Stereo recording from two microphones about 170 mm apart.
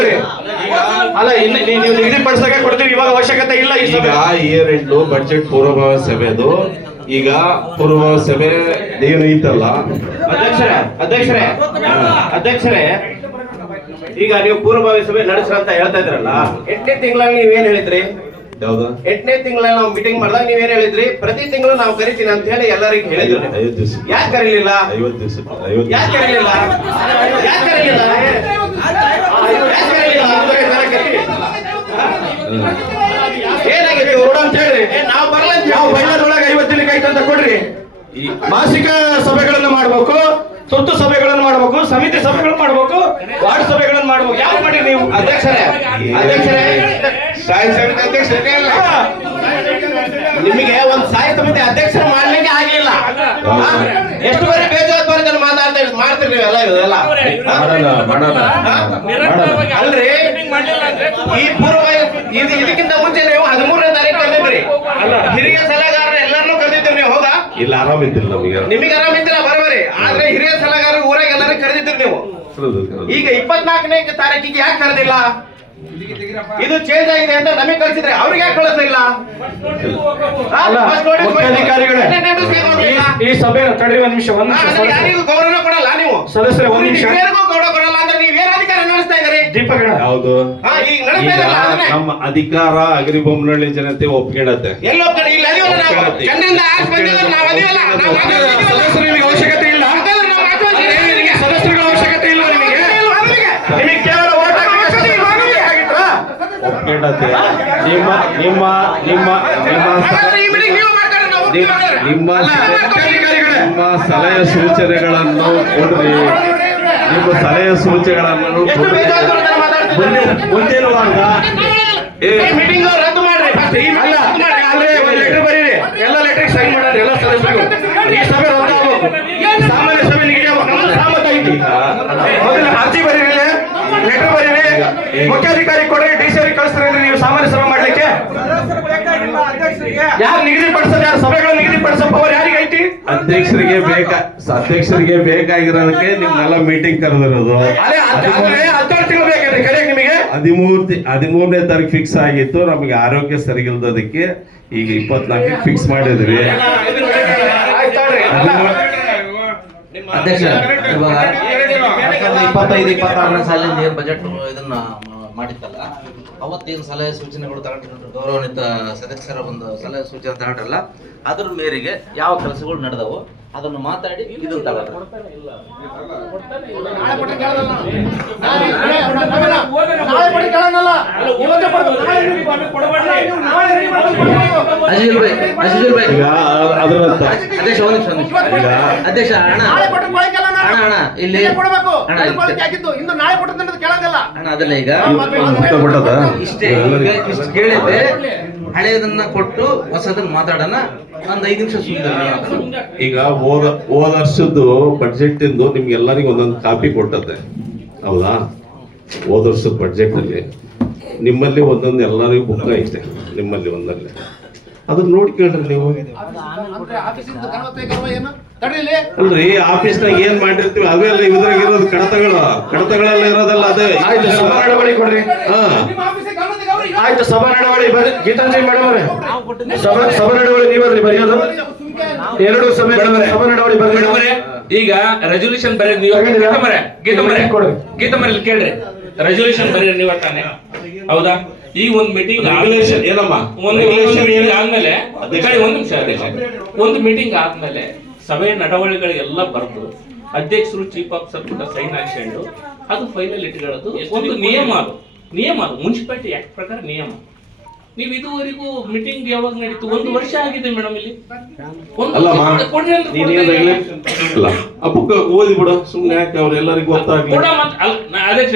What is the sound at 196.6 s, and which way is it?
Speech, 55° right (ahead or behind).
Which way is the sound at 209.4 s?
60° right (ahead or behind).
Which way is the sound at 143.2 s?
5° right (ahead or behind).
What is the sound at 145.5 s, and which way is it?
A man's voice, 75° right (ahead or behind).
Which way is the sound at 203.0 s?
65° right (ahead or behind).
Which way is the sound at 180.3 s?
10° left (ahead or behind).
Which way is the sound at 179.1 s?
10° right (ahead or behind).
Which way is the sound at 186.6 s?
35° right (ahead or behind).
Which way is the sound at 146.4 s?
60° right (ahead or behind).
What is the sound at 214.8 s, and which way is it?
A man's voice, 65° right (ahead or behind).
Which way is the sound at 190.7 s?
70° right (ahead or behind).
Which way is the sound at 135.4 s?
15° left (ahead or behind).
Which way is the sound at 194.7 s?
75° right (ahead or behind).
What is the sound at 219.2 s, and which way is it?
A man's voice, 60° right (ahead or behind).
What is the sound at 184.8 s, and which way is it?
Speech, 60° right (ahead or behind).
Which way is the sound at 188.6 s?
70° right (ahead or behind).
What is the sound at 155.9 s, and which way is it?
A man's voice, 55° right (ahead or behind).